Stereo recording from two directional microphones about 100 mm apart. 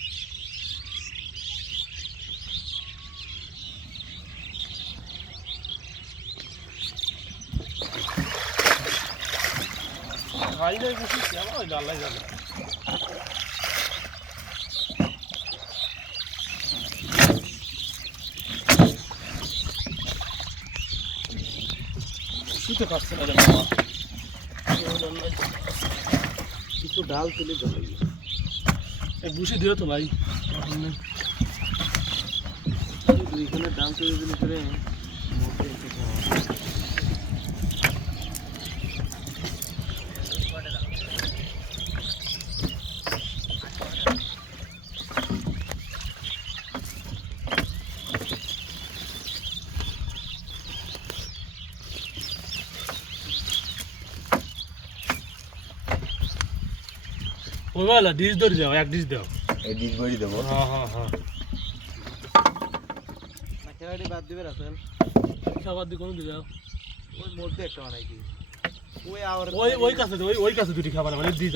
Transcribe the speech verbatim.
আল্লাহ জানে শুতে পারছে না রে বাবা কিছু ডাল তুলে দেবো এক বুসে দিও তো ভাই দুইখানে ডাল তুলে দিলে করে ওইলা ডিশ ধরে যাও এক ডিশ দাও এই ডিশ বড়ি দেবো হ্যাঁ হ্যাঁ হ্যাঁ না কেরাডি বাদ দিবে রাসেল খাবার দি কোন দিও ওই মধ্যে একটা বানাই কি ওই আর ওই ওই কাছে ওই ওই কাছে দুটি খাবার মানে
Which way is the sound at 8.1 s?
5° left (ahead or behind).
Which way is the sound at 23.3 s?
Centre (ahead or behind).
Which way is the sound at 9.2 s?
5° right (ahead or behind).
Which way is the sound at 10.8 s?
Centre (ahead or behind).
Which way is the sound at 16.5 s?
20° right (ahead or behind).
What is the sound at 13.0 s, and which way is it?
Rowboat, 15° right (ahead or behind).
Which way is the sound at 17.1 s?
15° right (ahead or behind).